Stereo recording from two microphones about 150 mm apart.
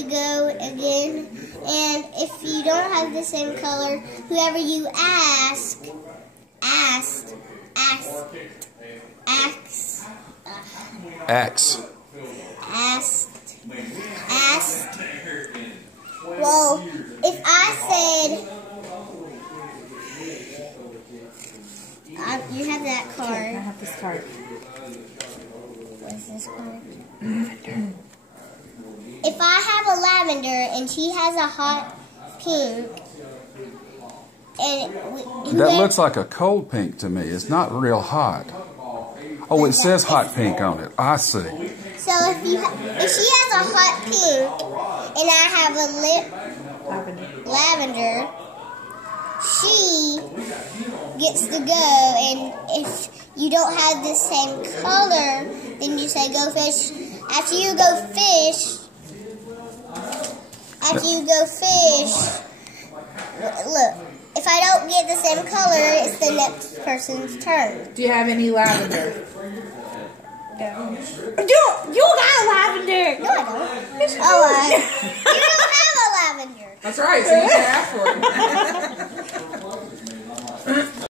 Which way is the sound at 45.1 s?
20° right (ahead or behind).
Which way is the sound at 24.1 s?
35° left (ahead or behind).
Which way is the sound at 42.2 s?
25° right (ahead or behind).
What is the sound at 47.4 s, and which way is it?
A child's voice, 20° right (ahead or behind).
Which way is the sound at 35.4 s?
10° left (ahead or behind).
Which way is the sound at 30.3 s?
10° left (ahead or behind).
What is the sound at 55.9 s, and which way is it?
A child's voice, 20° right (ahead or behind).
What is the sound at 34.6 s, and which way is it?
A child's voice, 35° right (ahead or behind).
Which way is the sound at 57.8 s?
25° right (ahead or behind).